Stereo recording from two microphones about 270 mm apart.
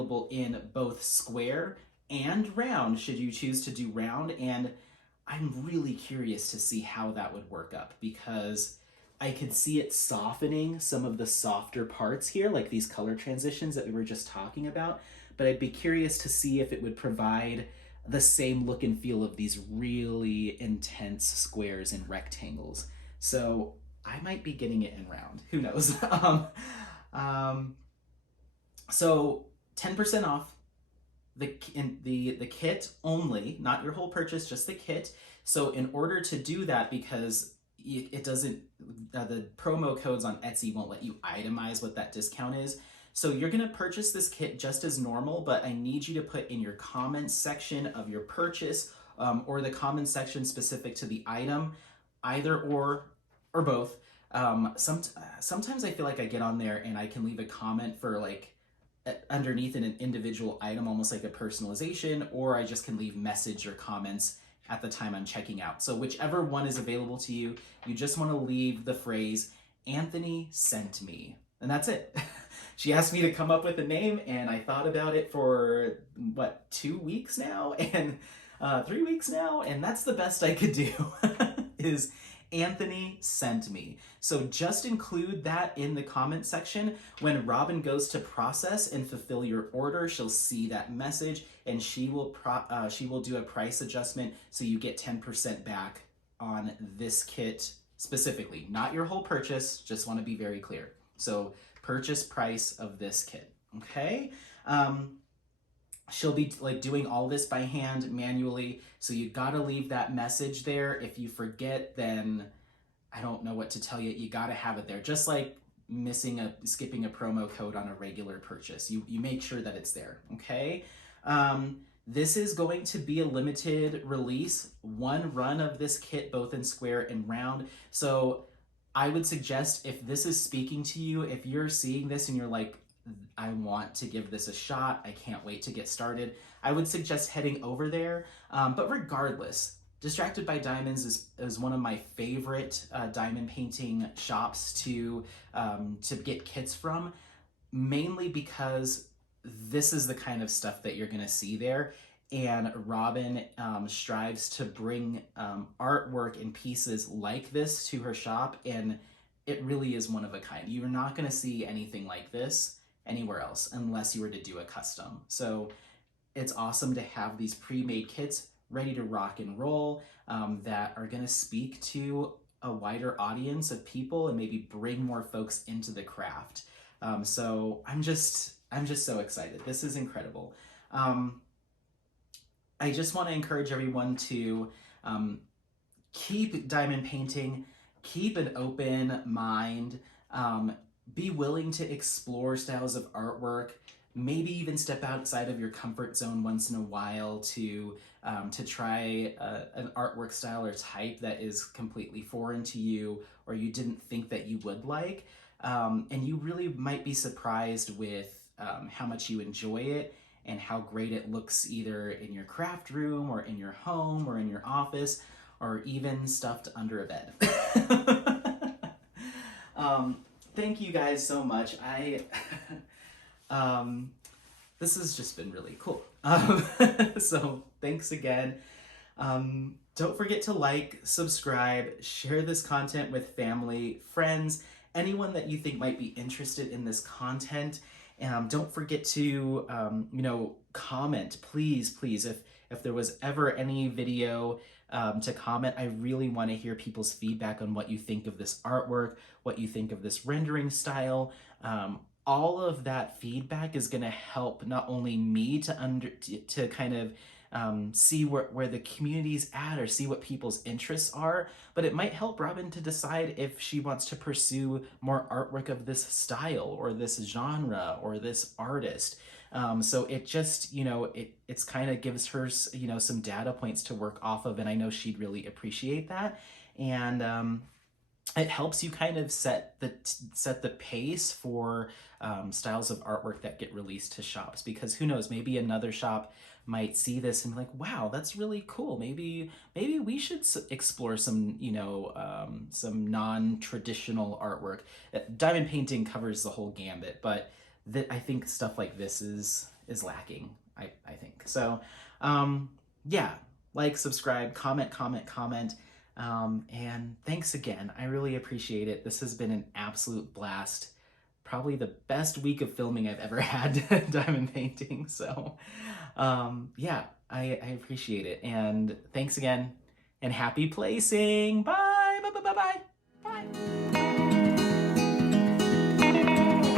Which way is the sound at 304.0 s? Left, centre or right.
Centre.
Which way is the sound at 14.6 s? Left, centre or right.
Left.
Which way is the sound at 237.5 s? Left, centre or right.
Centre.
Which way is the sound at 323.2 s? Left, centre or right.
Centre.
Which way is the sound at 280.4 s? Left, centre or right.
Centre.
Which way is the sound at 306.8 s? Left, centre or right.
Centre.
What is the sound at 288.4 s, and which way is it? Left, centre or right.
Speech, centre.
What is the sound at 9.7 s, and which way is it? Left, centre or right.
Speech, left.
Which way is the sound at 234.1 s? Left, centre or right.
Left.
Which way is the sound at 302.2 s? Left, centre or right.
Centre.